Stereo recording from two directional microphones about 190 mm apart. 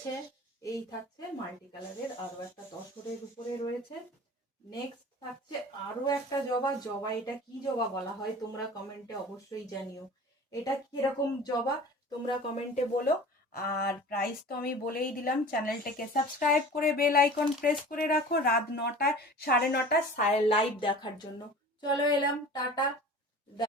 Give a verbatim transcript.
এই থাকছে মাল্টি কালারের আরো একটা তসরের উপরে রয়েছে। নেক্সট থাকছে আরো একটা জবা। জবা এটা কি জবা বলা হয় তোমরা কমেন্টে অবশ্যই জানিও, এটা কিরকম জবা তোমরা কমেন্টে বলো। আর প্রাইস তো আমি বলেই দিলাম। চ্যানেলটাকে সাবস্ক্রাইব করে বেল আইকন প্রেস করে রাখো রাত নটায় সাড়ে নটায় লাইভ দেখার জন্য। চলো এলাম, টাটা।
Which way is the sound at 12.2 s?
25° left (ahead or behind).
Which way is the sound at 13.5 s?
50° left (ahead or behind).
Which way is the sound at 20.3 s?
30° left (ahead or behind).